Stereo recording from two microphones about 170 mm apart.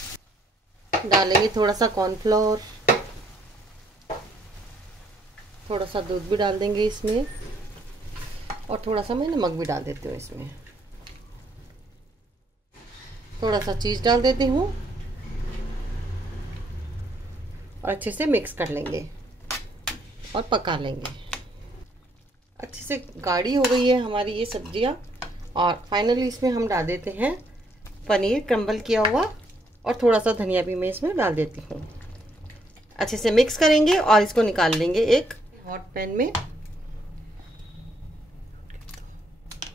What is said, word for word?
डालेंगे थोड़ा सा कॉर्नफ्लोर, थोड़ा सा दूध भी डाल देंगे इसमें, और थोड़ा सा मैं नमक भी डाल देती हूँ इसमें। थोड़ा सा चीज़ डाल देती हूँ और अच्छे से मिक्स कर लेंगे और पका लेंगे। अच्छे से गाढ़ी हो गई है हमारी ये सब्जियाँ। और फाइनली इसमें हम डाल देते हैं पनीर क्रम्बल किया हुआ, और थोड़ा सा धनिया भी मैं इसमें डाल देती हूँ। अच्छे से मिक्स करेंगे और इसको निकाल लेंगे एक हॉट पैन में।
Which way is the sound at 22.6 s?
15° right (ahead or behind).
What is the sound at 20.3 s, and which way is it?
A woman's voice, 30° right (ahead or behind).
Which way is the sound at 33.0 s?
Centre (ahead or behind).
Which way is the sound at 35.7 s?
55° right (ahead or behind).